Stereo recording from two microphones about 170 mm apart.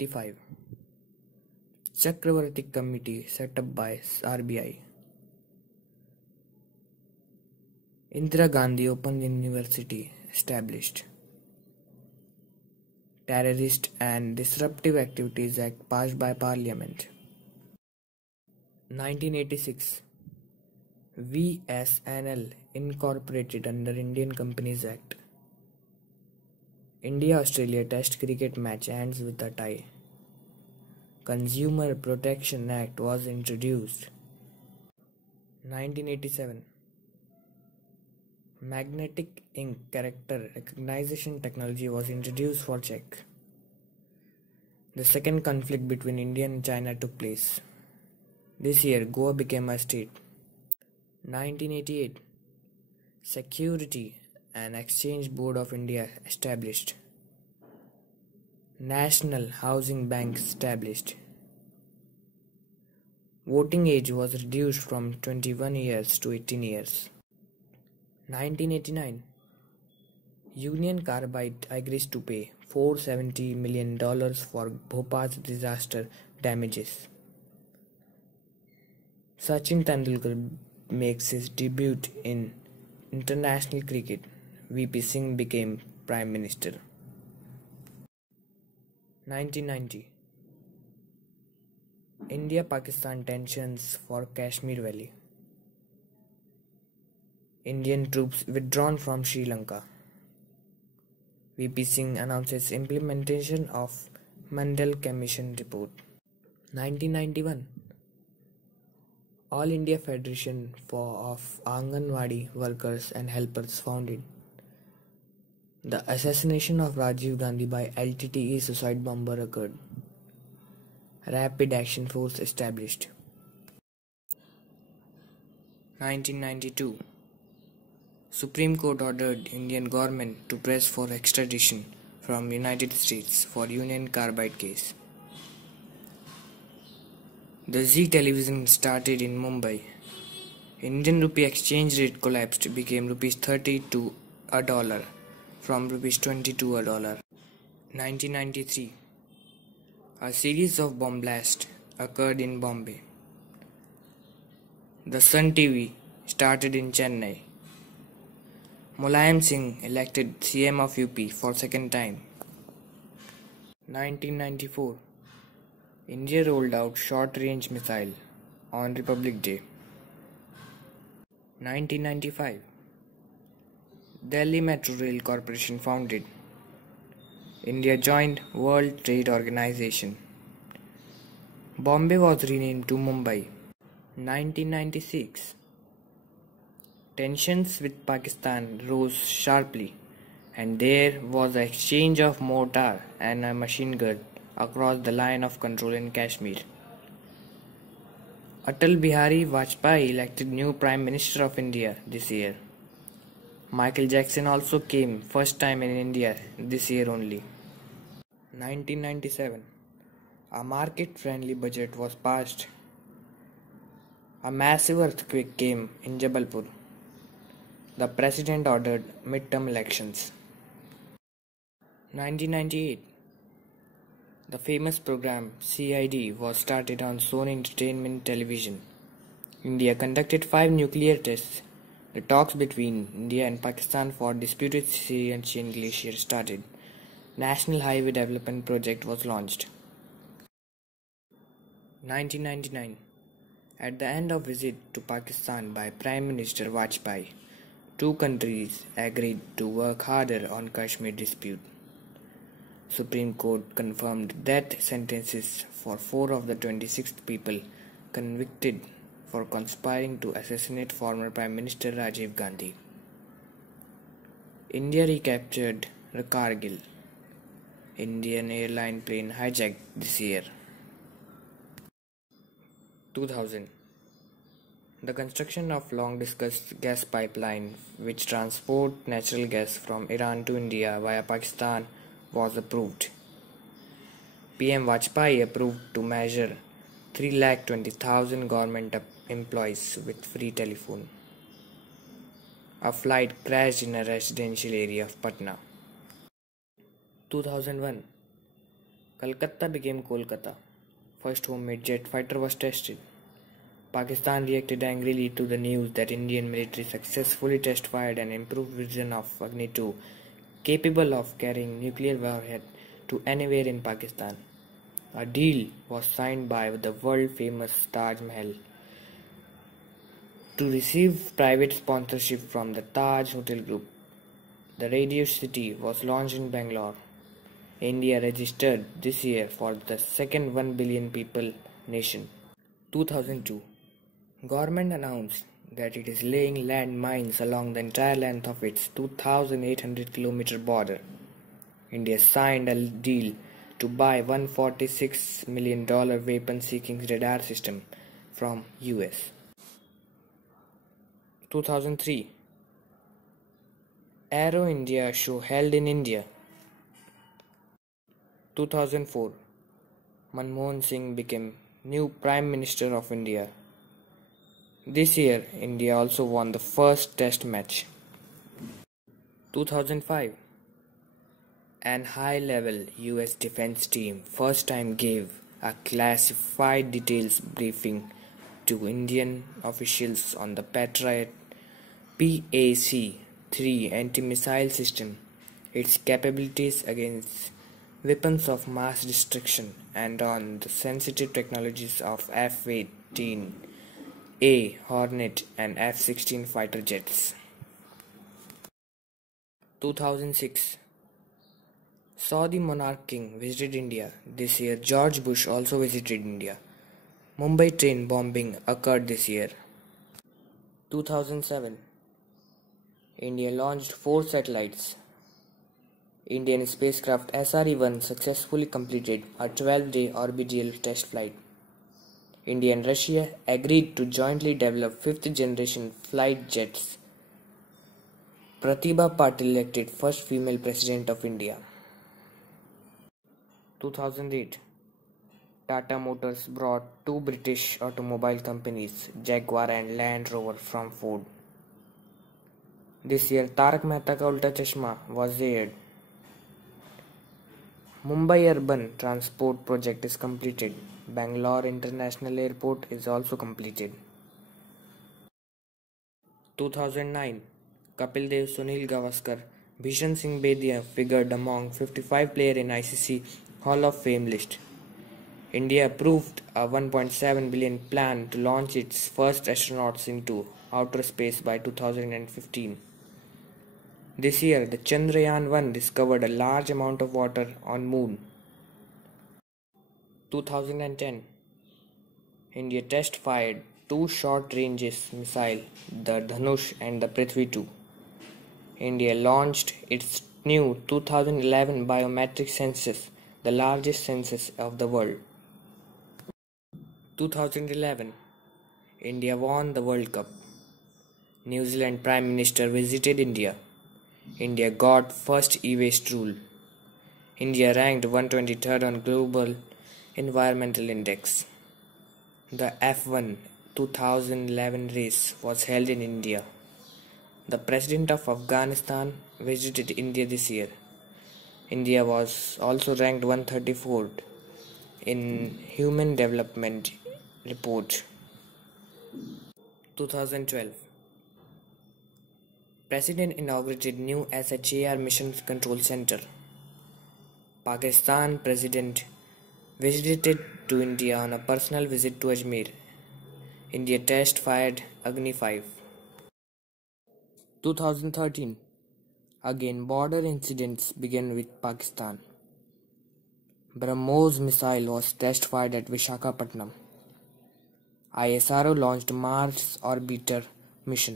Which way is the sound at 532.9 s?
50° right (ahead or behind).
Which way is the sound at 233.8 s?
40° right (ahead or behind).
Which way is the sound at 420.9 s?
30° right (ahead or behind).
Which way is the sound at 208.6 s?
40° right (ahead or behind).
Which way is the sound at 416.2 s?
30° right (ahead or behind).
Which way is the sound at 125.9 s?
55° right (ahead or behind).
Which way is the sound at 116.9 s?
45° right (ahead or behind).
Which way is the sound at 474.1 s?
45° right (ahead or behind).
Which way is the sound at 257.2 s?
45° right (ahead or behind).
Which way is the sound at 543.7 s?
50° right (ahead or behind).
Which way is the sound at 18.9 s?
50° right (ahead or behind).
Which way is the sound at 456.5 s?
45° right (ahead or behind).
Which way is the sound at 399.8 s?
50° right (ahead or behind).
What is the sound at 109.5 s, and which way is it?
Speech, 45° right (ahead or behind).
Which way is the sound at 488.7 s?
35° right (ahead or behind).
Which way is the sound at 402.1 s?
50° right (ahead or behind).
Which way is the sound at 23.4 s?
45° right (ahead or behind).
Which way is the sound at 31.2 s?
50° right (ahead or behind).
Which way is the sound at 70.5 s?
45° right (ahead or behind).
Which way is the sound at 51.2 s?
50° right (ahead or behind).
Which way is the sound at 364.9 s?
40° right (ahead or behind).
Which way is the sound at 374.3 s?
40° right (ahead or behind).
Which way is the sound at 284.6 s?
50° right (ahead or behind).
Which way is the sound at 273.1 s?
50° right (ahead or behind).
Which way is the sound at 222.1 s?
45° right (ahead or behind).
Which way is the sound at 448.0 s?
25° right (ahead or behind).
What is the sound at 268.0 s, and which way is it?
Speech, 50° right (ahead or behind).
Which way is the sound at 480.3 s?
40° right (ahead or behind).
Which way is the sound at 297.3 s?
45° right (ahead or behind).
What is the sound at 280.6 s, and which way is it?
Speech, 45° right (ahead or behind).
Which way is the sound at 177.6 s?
50° right (ahead or behind).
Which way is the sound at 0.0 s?
55° right (ahead or behind).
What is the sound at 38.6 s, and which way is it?
Speech, 50° right (ahead or behind).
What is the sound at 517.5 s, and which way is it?
Speech, 45° right (ahead or behind).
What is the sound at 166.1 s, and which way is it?
Speech, 45° right (ahead or behind).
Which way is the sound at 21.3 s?
50° right (ahead or behind).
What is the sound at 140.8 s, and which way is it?
Speech, 55° right (ahead or behind).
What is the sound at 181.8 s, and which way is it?
Speech, 50° right (ahead or behind).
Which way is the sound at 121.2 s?
45° right (ahead or behind).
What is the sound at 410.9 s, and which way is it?
Speech, 30° right (ahead or behind).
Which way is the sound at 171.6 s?
55° right (ahead or behind).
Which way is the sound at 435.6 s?
30° right (ahead or behind).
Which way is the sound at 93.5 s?
45° right (ahead or behind).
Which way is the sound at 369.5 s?
45° right (ahead or behind).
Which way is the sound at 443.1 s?
30° right (ahead or behind).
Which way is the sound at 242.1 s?
50° right (ahead or behind).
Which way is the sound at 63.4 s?
50° right (ahead or behind).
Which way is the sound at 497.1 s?
45° right (ahead or behind).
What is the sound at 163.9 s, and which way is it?
Speech, 50° right (ahead or behind).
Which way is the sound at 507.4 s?
45° right (ahead or behind).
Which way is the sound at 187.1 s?
45° right (ahead or behind).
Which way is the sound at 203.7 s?
50° right (ahead or behind).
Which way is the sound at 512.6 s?
45° right (ahead or behind).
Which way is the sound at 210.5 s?
40° right (ahead or behind).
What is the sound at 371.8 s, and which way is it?
Speech, 45° right (ahead or behind).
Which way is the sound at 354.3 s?
40° right (ahead or behind).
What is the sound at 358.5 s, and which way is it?
Speech, 40° right (ahead or behind).